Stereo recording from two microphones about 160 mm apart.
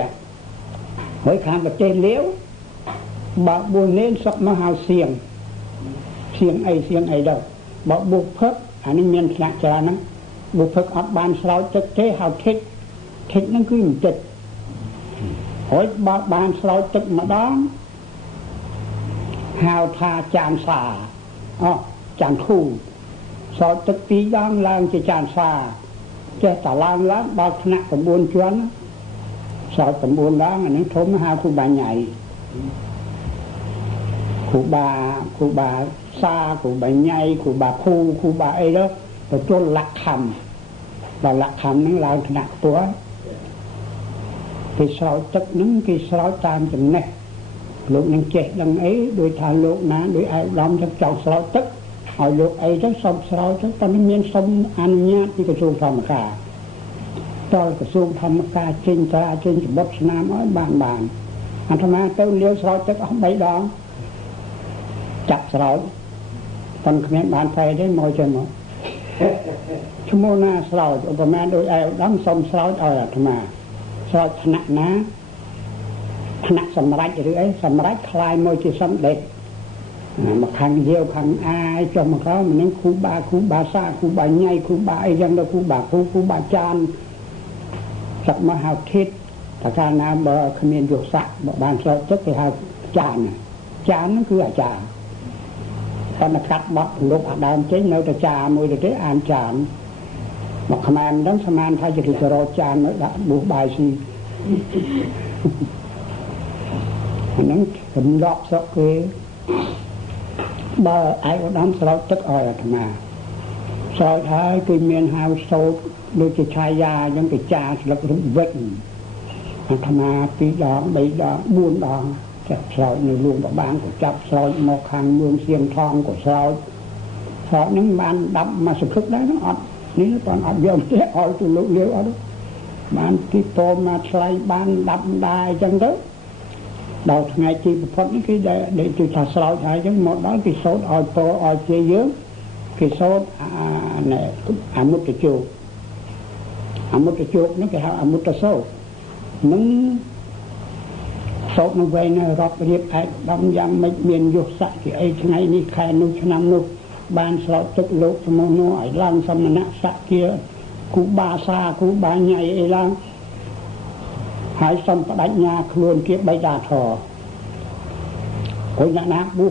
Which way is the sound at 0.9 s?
45° right (ahead or behind).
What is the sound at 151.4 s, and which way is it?
A man's voice, 40° right (ahead or behind).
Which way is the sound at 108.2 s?
45° right (ahead or behind).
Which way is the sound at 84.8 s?
45° right (ahead or behind).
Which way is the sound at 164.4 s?
45° right (ahead or behind).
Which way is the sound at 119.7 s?
45° right (ahead or behind).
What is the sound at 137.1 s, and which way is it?
Speech, 45° right (ahead or behind).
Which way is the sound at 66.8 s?
45° right (ahead or behind).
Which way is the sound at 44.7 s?
45° right (ahead or behind).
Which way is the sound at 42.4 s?
45° right (ahead or behind).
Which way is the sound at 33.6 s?
45° right (ahead or behind).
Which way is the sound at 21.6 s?
45° right (ahead or behind).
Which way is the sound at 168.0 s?
40° right (ahead or behind).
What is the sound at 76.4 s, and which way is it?
Speech, 45° right (ahead or behind).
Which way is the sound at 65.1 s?
45° right (ahead or behind).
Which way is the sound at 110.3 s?
45° right (ahead or behind).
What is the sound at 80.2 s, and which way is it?
Speech, 45° right (ahead or behind).